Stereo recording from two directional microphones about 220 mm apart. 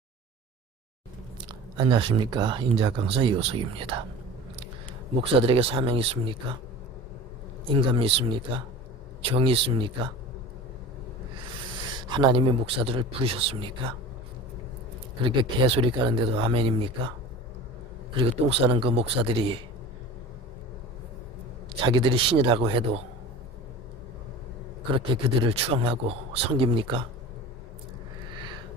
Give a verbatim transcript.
안녕하십니까. 인자강사 이호석입니다. 목사들에게 사명이 있습니까? 인감이 있습니까? 정이 있습니까? 하나님이 목사들을 부르셨습니까? 그렇게 개소리 까는데도 아멘입니까? 그리고 똥 싸는 그 목사들이 자기들이 신이라고 해도 그렇게 그들을 추앙하고 섬깁니까?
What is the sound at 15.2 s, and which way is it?
A man's voice, 25° right (ahead or behind).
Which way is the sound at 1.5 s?
20° right (ahead or behind).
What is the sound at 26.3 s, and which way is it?
A man's voice, 25° right (ahead or behind).